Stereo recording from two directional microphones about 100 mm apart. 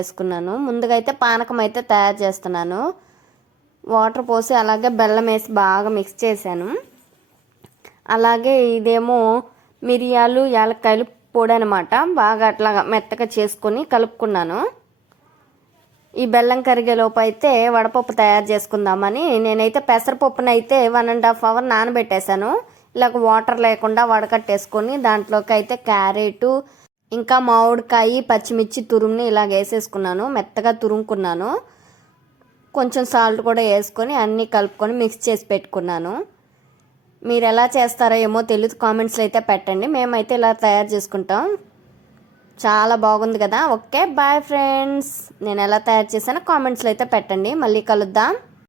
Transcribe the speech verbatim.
వేసుకున్నాను. ముందుగా అయితే పానకం అయితే తయారు చేస్తున్నాను. వాటర్ పోసి అలాగే బెల్లం వేసి బాగా మిక్స్ చేశాను. అలాగే ఇదేమో మిరియాలు యాలక్కాయలు పొడి అనమాట. బాగా అట్లాగా మెత్తగా చేసుకొని కలుపుకున్నాను. ఈ బెల్లం కరిగేలోపు అయితే వడపప్పు తయారు చేసుకుందామని నేనైతే పెసరపప్పును అయితే వన్ అండ్ హాఫ్ అవర్ నానబెట్టేశాను. ఇలాగ వాటర్ లేకుండా వడకట్టేసుకొని దాంట్లోకి అయితే క్యారెట్ ఇంకా మామిడికాయ పచ్చిమిర్చి తురుముని ఇలాగ వేసేసుకున్నాను. మెత్తగా తురుముకున్నాను. కొంచెం సాల్ట్ కూడా వేసుకొని అన్నీ కలుపుకొని మిక్స్ చేసి పెట్టుకున్నాను. మీరు ఎలా చేస్తారో ఏమో తెలియదు, కామెంట్స్లో అయితే పెట్టండి. మేమైతే ఇలా తయారు చేసుకుంటాం. చాలా బాగుంది కదా. Okay bye friends. నేను ఎలా తయారు చేశానో కామెంట్స్లో అయితే పెట్టండి. మళ్ళీ కలుద్దాం.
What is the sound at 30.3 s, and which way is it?
A woman's voice, 40° right (ahead or behind).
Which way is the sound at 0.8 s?
40° right (ahead or behind).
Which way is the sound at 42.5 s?
40° right (ahead or behind).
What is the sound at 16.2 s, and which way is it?
A woman's voice, 30° right (ahead or behind).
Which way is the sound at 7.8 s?
35° right (ahead or behind).